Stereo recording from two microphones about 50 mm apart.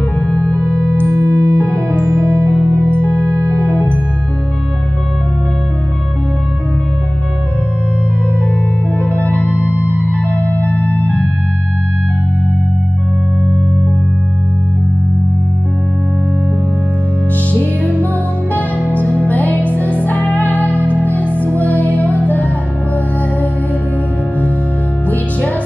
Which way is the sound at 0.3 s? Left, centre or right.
Left.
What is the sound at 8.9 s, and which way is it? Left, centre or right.
Music, left.